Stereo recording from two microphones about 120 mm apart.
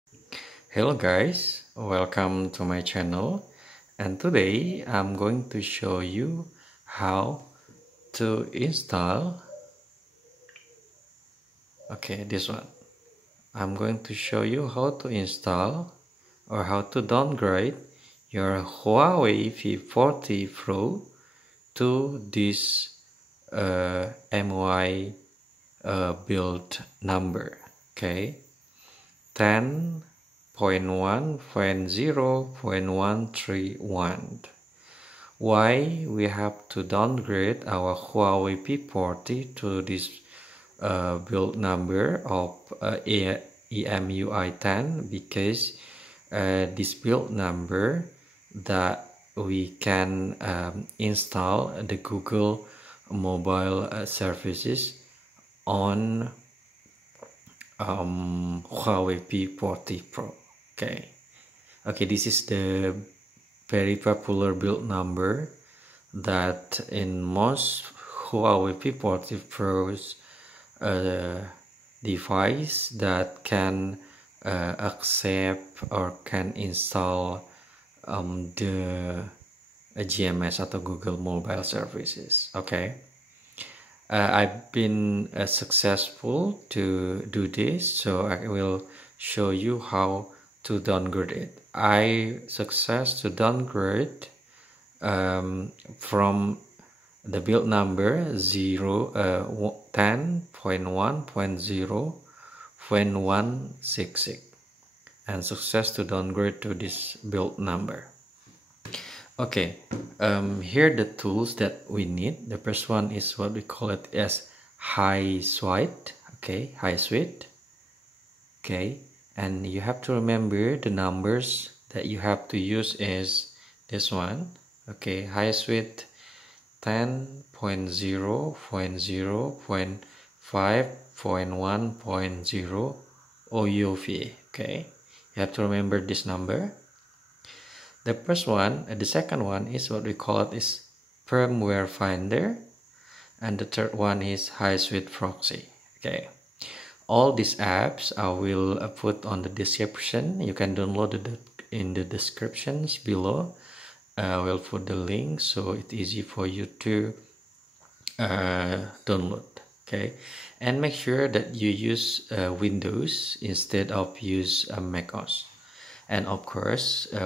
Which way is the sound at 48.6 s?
10° right (ahead or behind).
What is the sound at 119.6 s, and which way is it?
Speech, 15° right (ahead or behind).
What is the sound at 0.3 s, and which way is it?
Speech, centre (ahead or behind).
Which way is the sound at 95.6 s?
15° right (ahead or behind).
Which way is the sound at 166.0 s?
10° left (ahead or behind).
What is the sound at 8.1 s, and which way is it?
Speech, 5° left (ahead or behind).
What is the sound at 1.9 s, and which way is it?
Speech, centre (ahead or behind).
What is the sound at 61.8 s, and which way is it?
Speech, 15° right (ahead or behind).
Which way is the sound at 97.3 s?
10° right (ahead or behind).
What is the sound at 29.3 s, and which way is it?
Speech, 5° right (ahead or behind).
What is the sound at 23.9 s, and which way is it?
Speech, 5° right (ahead or behind).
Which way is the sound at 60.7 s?
15° right (ahead or behind).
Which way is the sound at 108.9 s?
5° left (ahead or behind).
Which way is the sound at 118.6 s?
15° right (ahead or behind).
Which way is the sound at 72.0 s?
10° right (ahead or behind).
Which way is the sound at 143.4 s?
Centre (ahead or behind).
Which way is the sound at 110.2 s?
Centre (ahead or behind).